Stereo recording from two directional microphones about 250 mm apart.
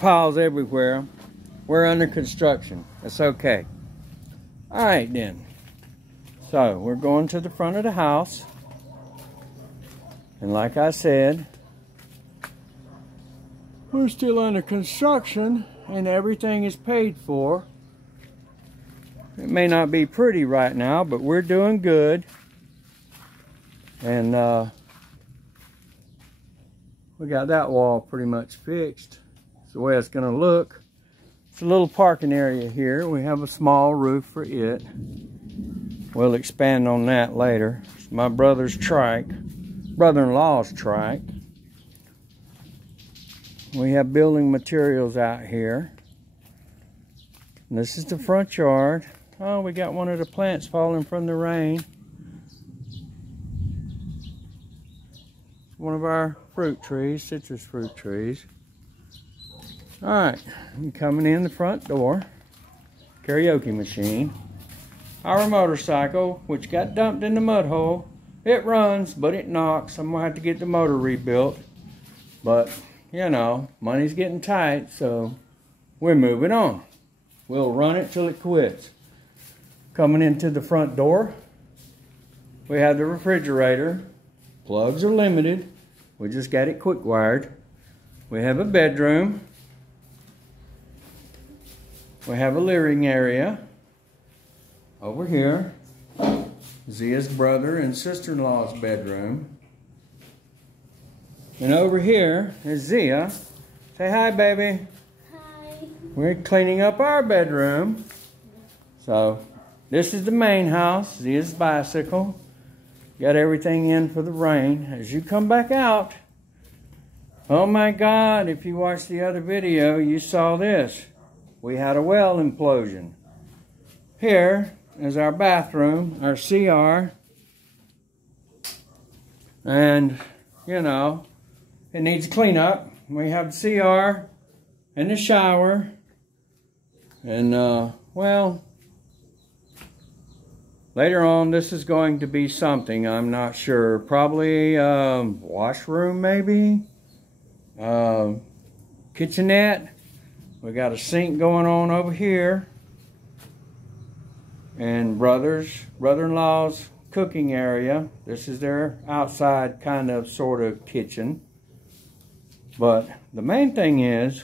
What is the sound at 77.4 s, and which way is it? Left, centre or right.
Speech, right.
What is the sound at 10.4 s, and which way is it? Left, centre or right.
Speech, centre.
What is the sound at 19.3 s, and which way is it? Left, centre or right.
Speech, centre.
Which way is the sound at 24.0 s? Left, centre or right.
Centre.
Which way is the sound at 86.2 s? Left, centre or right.
Centre.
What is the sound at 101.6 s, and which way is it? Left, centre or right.
Speech, right.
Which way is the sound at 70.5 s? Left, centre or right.
Centre.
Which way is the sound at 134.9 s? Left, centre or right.
Right.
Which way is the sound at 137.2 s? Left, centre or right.
Right.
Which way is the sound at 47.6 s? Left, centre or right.
Centre.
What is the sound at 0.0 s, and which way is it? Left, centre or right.
Speech, centre.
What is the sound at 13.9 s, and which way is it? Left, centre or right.
Speech, right.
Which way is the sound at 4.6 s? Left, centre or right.
Centre.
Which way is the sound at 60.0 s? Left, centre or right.
Centre.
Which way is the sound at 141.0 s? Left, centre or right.
Centre.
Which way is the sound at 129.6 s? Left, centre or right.
Centre.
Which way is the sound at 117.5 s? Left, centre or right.
Centre.